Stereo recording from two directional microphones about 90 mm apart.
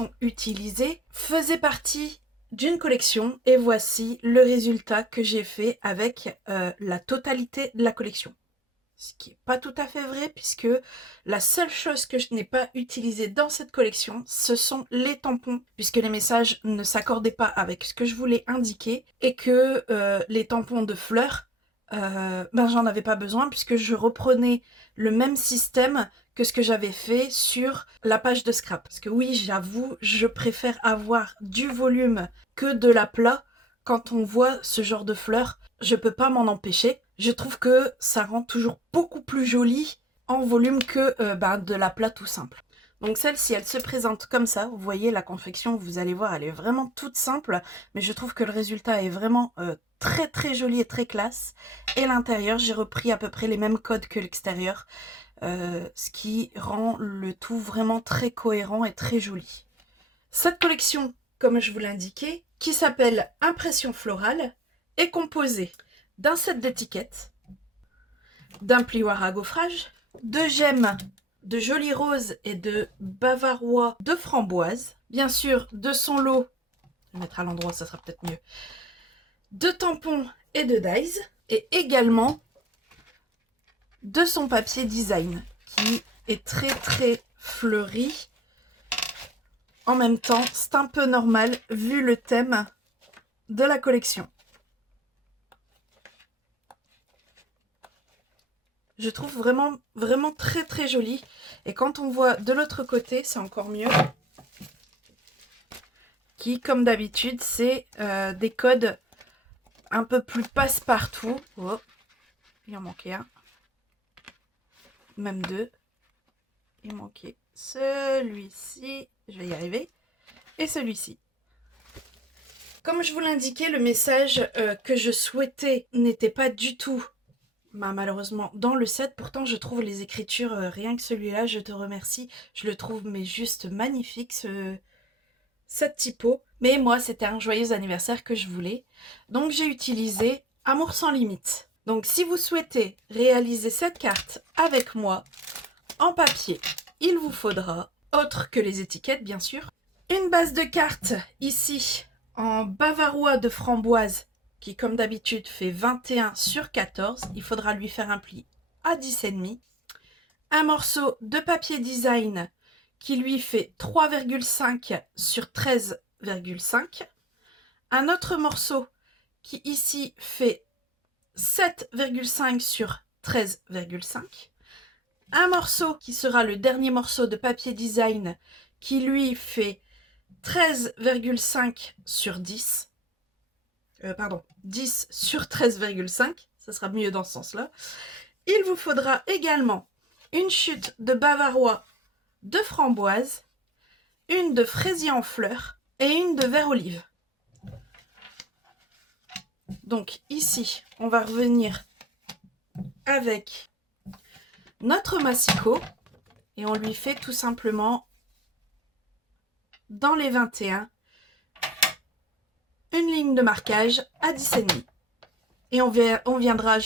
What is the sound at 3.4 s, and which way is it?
Speech, 45° right (ahead or behind).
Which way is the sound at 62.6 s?
55° right (ahead or behind).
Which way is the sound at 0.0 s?
50° right (ahead or behind).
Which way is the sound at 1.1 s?
65° right (ahead or behind).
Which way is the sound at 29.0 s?
70° right (ahead or behind).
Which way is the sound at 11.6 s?
90° right.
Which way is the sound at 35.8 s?
65° right (ahead or behind).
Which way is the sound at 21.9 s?
45° right (ahead or behind).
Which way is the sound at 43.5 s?
40° right (ahead or behind).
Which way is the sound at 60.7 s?
90° right.